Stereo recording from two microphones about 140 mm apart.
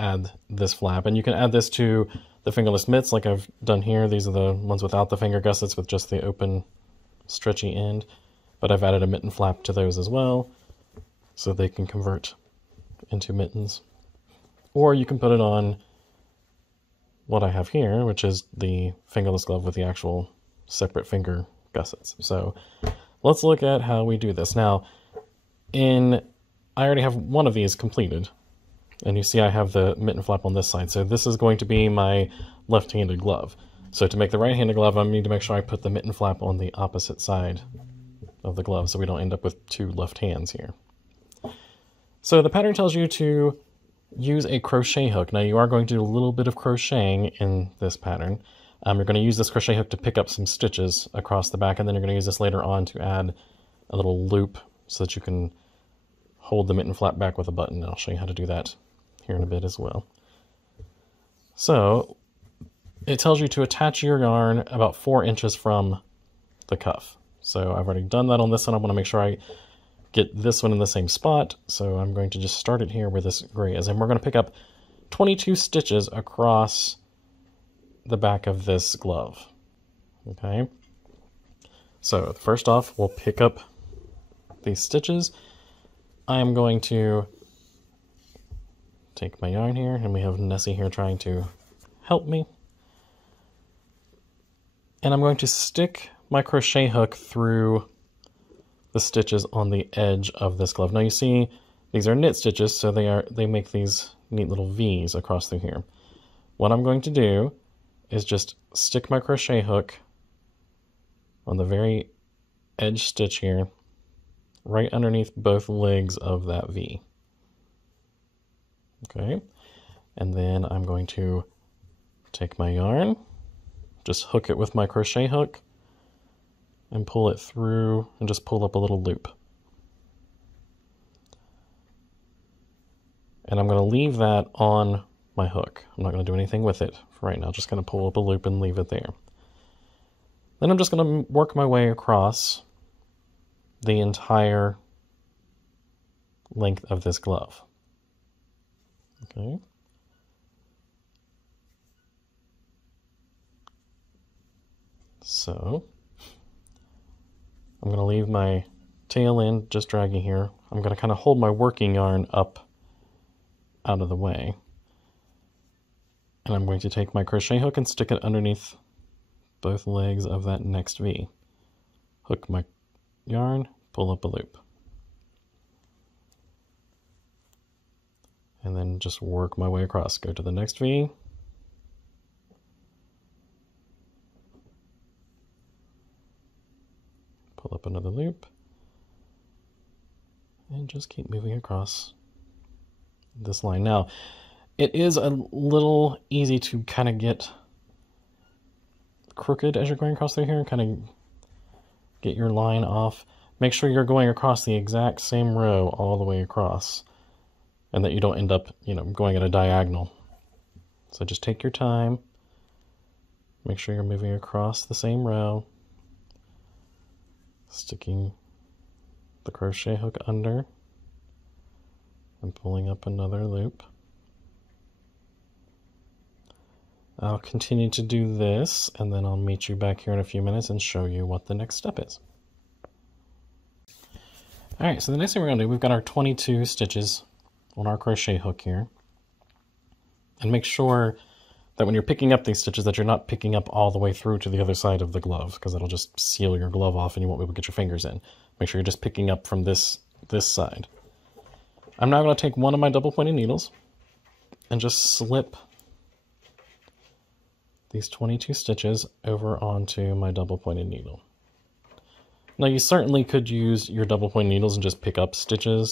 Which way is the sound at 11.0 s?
10° left (ahead or behind).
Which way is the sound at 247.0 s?
5° left (ahead or behind).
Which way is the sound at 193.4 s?
5° right (ahead or behind).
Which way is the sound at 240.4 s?
5° right (ahead or behind).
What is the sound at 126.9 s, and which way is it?
Speech, centre (ahead or behind).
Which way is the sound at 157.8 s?
Centre (ahead or behind).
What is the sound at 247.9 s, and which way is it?
Speech, 5° right (ahead or behind).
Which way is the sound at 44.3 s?
5° right (ahead or behind).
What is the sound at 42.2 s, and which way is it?
Speech, 10° left (ahead or behind).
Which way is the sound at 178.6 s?
5° right (ahead or behind).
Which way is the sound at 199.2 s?
5° right (ahead or behind).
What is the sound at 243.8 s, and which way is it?
Speech, 5° left (ahead or behind).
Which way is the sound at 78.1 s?
Centre (ahead or behind).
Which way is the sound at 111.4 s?
Centre (ahead or behind).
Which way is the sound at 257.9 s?
5° right (ahead or behind).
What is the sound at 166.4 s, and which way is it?
Speech, centre (ahead or behind).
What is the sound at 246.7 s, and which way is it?
Speech, 15° left (ahead or behind).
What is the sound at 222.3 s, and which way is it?
Speech, centre (ahead or behind).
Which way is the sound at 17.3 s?
Centre (ahead or behind).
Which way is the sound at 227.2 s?
Centre (ahead or behind).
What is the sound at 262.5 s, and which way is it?
Speech, 5° right (ahead or behind).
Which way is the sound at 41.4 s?
10° left (ahead or behind).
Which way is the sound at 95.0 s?
5° left (ahead or behind).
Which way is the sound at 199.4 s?
Centre (ahead or behind).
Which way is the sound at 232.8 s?
Centre (ahead or behind).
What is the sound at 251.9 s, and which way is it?
Speech, 5° right (ahead or behind).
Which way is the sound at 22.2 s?
10° right (ahead or behind).